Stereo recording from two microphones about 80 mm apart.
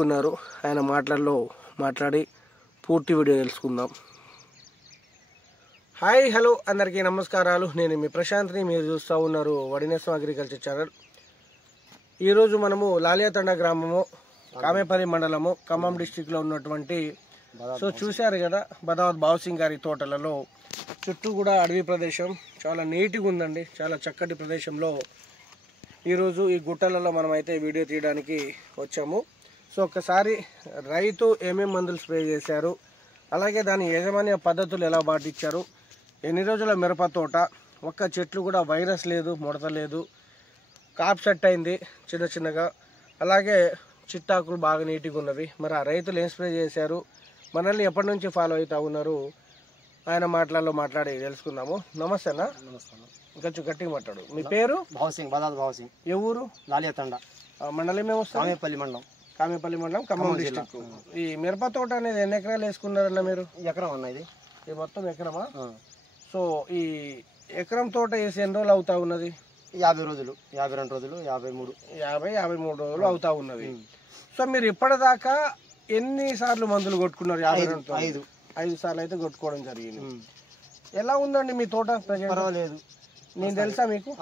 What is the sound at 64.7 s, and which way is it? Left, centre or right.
Speech, left.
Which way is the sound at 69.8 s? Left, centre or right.
Right.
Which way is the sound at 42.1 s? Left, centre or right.
Centre.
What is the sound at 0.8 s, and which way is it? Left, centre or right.
Speech, left.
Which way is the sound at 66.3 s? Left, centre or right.
Left.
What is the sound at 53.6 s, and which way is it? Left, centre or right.
Speech, left.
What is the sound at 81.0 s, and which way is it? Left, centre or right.
Speech, left.